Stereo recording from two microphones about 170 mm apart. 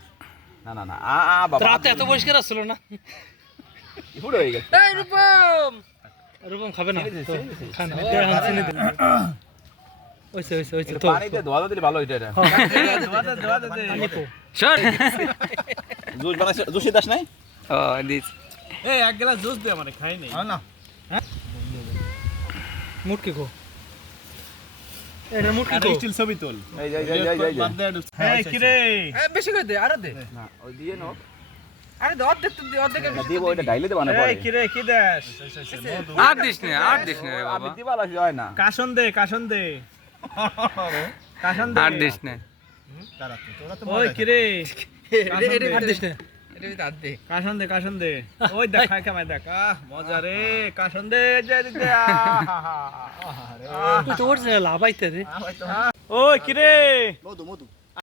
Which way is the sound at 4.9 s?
90° right.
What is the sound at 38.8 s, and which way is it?
Speech, 45° right (ahead or behind).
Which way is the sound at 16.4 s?
40° left (ahead or behind).